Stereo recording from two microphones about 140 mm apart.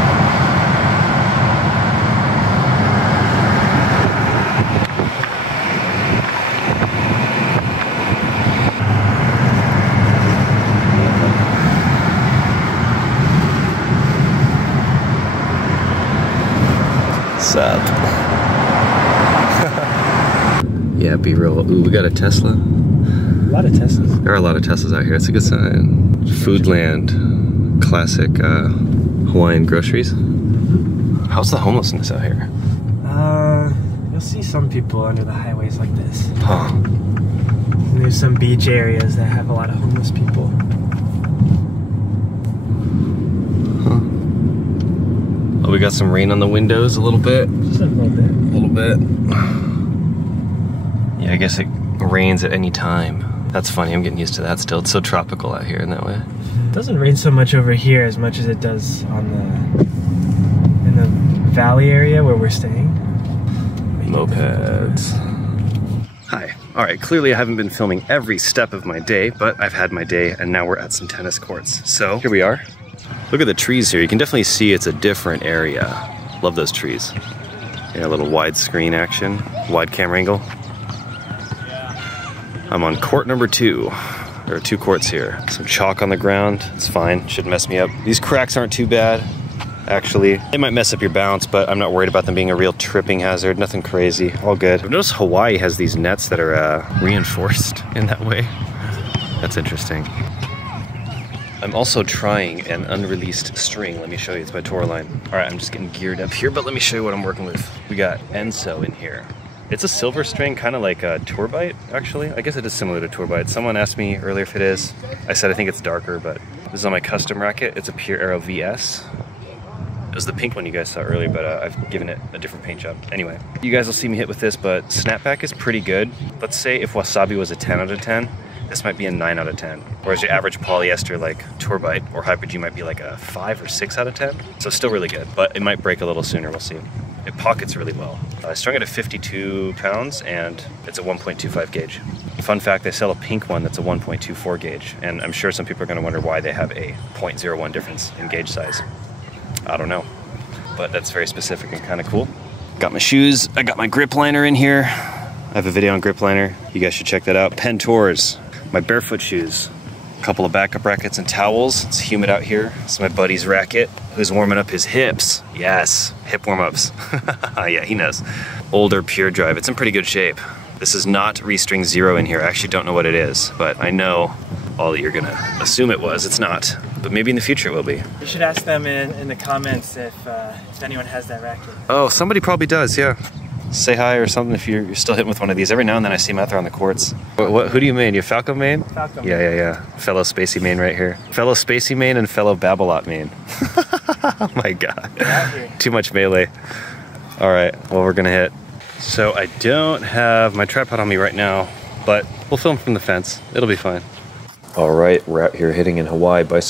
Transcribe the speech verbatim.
Sad. Yeah, be real. Ooh, we got a Tesla. A lot of Teslas. There are a lot of Teslas out here. It's a good sign. Foodland, classic uh, Hawaiian groceries. How's the homelessness out here? Uh, you'll see some people under the highways like this. Huh. And there's some beach areas that have a lot of homeless people. We got some rain on the windows a little bit. Just a little bit. A little bit. Yeah, I guess it rains at any time. That's funny, I'm getting used to that still. It's so tropical out here in that way. It doesn't rain so much over here as much as it does on the in the valley area where we're staying. Mopeds. Hi. Alright, clearly I haven't been filming every step of my day, but I've had my day and now we're at some tennis courts. So here we are. Look at the trees here. You can definitely see it's a different area. Love those trees. Yeah, a little widescreen action, wide camera angle. I'm on court number two. There are two courts here. Some chalk on the ground. It's fine. Shouldn't mess me up. These cracks aren't too bad, actually. They might mess up your bounce, but I'm not worried about them being a real tripping hazard. Nothing crazy. All good. I've noticed Hawaii has these nets that are uh, reinforced in that way. That's interesting. I'm also trying an unreleased string. Let me show you, it's by Tourline. All right, I'm just getting geared up here, but let me show you what I'm working with. We got Enso in here. It's a silver string, kind of like a Tour Bite, actually. I guess it is similar to Tour Bite. Someone asked me earlier if it is. I said I think it's darker, but this is on my custom racket. It's a Pure Aero V S. It was the pink one you guys saw earlier, but uh, I've given it a different paint job. Anyway, you guys will see me hit with this, but snapback is pretty good. Let's say if Wasabi was a ten out of ten, this might be a nine out of ten. Whereas your average polyester like Tour Bite or Hyper-G might be like a five or six out of ten. So still really good, but it might break a little sooner, we'll see. It pockets really well. I strung it at fifty-two pounds and it's a one point two five gauge. Fun fact, they sell a pink one that's a one point two four gauge. And I'm sure some people are gonna wonder why they have a zero point zero one difference in gauge size. I don't know, but that's very specific and kind of cool. Got my shoes, I got my grip liner in here. I have a video on grip liner, you guys should check that out. Penn Tours. My barefoot shoes, a couple of backup rackets and towels. It's humid out here. It's my buddy's racket who's warming up his hips. Yes, hip warm-ups. Yeah, he knows. Older Pure Drive, it's in pretty good shape. This is not Restring Zero in here. I actually don't know what it is, but I know all that you're gonna assume it was. It's not, but maybe in the future it will be. You should ask them in, in the comments if, uh, if anyone has that racket. Oh, somebody probably does, yeah. Say hi or something if you're, you're still hitting with one of these. Every now and then I see them out there on the courts. What, what, who do you main? You Falco main? Falco. Yeah, yeah, yeah. Fellow Spacey main right here. Fellow Spacey main and fellow Babolat main. Oh my God. Too much melee. All right, well, we're gonna hit. So I don't have my tripod on me right now, but we'll film from the fence. It'll be fine. All right, we're out here hitting in Hawaii by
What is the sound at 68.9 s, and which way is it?
Speech, 10° left (ahead or behind).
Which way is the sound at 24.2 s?
10° right (ahead or behind).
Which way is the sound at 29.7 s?
Centre (ahead or behind).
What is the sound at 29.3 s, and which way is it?
Speech, 15° right (ahead or behind).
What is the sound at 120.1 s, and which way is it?
Speech, centre (ahead or behind).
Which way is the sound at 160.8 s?
Centre (ahead or behind).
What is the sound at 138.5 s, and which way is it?
Speech, centre (ahead or behind).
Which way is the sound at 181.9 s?
15° left (ahead or behind).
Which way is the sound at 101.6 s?
5° left (ahead or behind).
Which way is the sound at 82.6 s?
10° left (ahead or behind).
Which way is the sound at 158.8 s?
10° right (ahead or behind).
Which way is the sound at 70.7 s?
Centre (ahead or behind).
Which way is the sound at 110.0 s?
5° right (ahead or behind).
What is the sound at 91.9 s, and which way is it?
Speech, 5° left (ahead or behind).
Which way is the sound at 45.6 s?
5° left (ahead or behind).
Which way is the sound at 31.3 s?
Centre (ahead or behind).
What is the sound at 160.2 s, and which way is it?
Speech, 5° left (ahead or behind).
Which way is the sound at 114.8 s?
5° right (ahead or behind).